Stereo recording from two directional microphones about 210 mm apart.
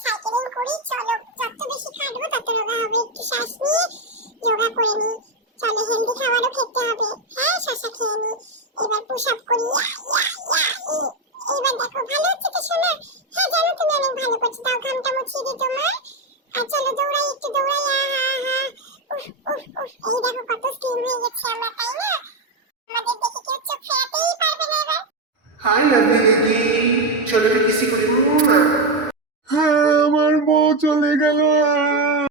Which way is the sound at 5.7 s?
35° right (ahead or behind).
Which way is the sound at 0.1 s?
10° right (ahead or behind).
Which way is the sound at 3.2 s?
35° right (ahead or behind).